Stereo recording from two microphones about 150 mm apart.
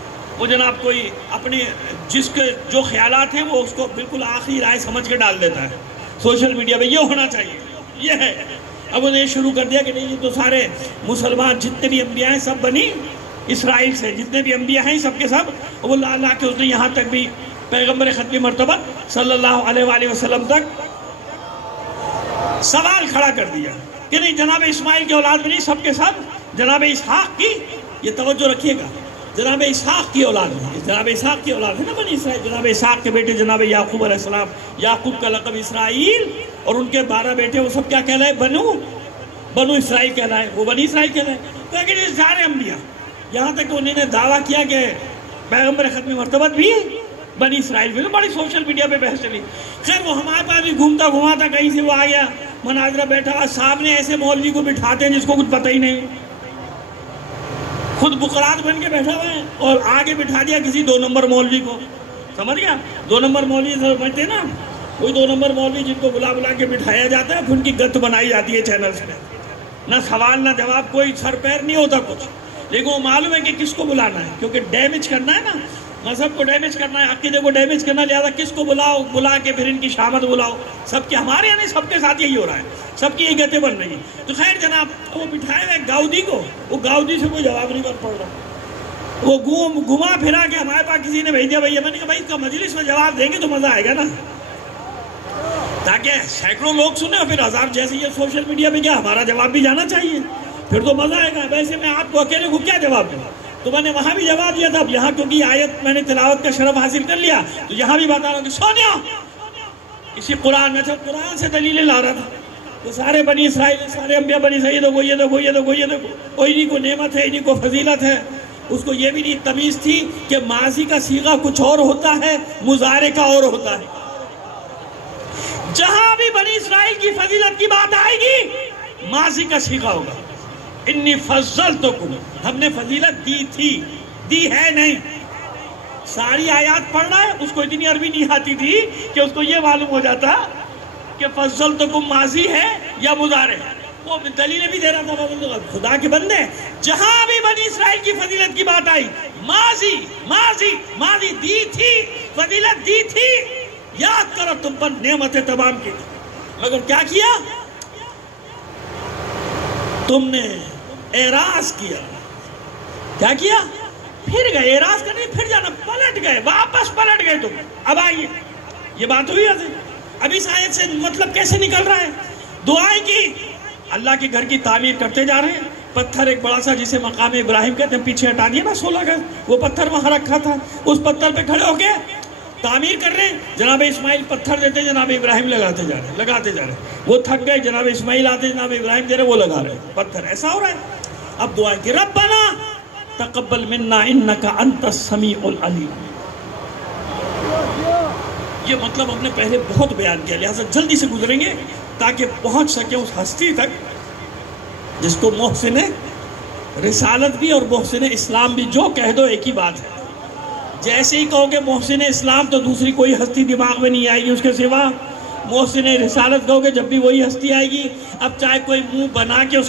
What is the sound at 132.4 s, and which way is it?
A man's voice, 45° right (ahead or behind).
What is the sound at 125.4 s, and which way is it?
A man's voice, 45° right (ahead or behind).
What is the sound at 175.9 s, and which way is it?
A man's voice, 45° right (ahead or behind).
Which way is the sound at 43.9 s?
45° right (ahead or behind).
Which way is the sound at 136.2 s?
45° right (ahead or behind).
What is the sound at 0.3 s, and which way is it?
A man's voice, 45° right (ahead or behind).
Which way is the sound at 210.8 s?
45° right (ahead or behind).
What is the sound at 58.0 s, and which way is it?
A man's voice, 45° right (ahead or behind).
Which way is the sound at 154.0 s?
45° right (ahead or behind).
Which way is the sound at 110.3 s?
45° right (ahead or behind).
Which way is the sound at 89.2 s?
45° right (ahead or behind).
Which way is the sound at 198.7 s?
45° right (ahead or behind).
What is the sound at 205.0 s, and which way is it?
A man's voice, 45° right (ahead or behind).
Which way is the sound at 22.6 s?
45° right (ahead or behind).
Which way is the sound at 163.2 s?
45° right (ahead or behind).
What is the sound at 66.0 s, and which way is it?
A man's voice, 45° right (ahead or behind).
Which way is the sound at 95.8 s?
45° right (ahead or behind).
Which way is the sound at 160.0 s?
45° right (ahead or behind).